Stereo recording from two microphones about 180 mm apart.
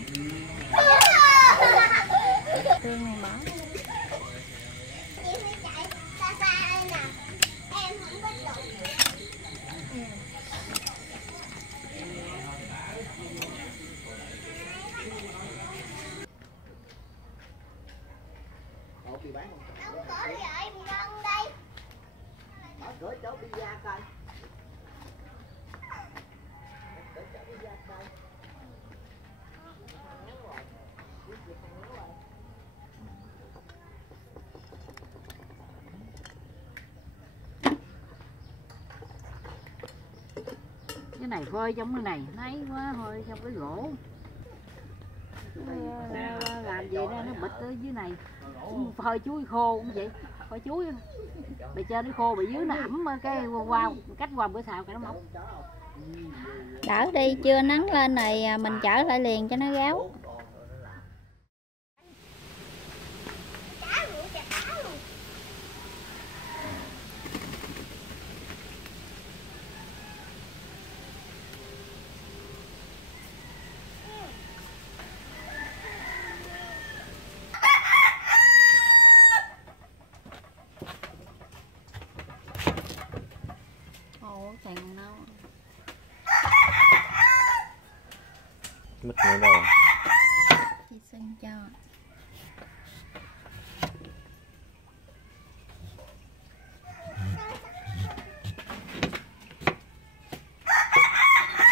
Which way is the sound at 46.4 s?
Centre (ahead or behind).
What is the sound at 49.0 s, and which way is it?
Speech, centre (ahead or behind).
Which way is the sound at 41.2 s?
5° right (ahead or behind).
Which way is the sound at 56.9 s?
25° left (ahead or behind).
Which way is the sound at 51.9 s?
5° right (ahead or behind).